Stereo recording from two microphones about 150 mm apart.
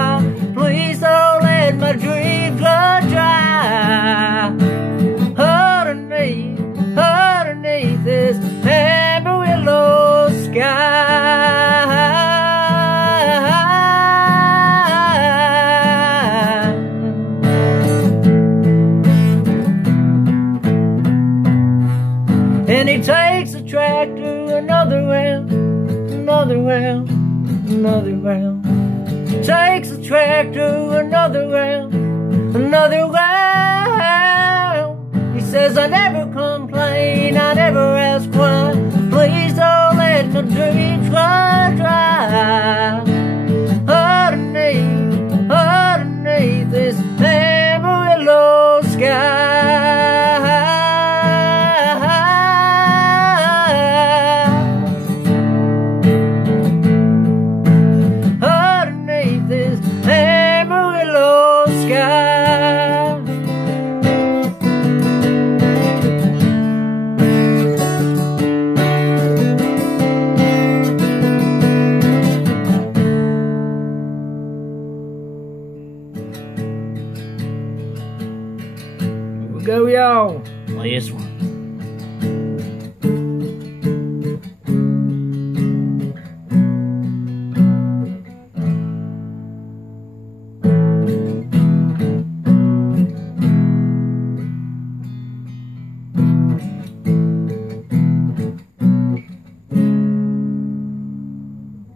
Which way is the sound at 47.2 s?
15° left (ahead or behind).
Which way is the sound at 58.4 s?
15° left (ahead or behind).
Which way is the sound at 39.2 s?
15° left (ahead or behind).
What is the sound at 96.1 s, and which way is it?
Music, 25° left (ahead or behind).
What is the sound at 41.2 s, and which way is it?
Music, 15° left (ahead or behind).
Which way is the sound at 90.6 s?
25° left (ahead or behind).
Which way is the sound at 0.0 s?
15° left (ahead or behind).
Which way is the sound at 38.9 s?
30° left (ahead or behind).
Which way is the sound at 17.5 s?
25° left (ahead or behind).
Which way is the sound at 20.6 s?
30° left (ahead or behind).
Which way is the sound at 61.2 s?
10° left (ahead or behind).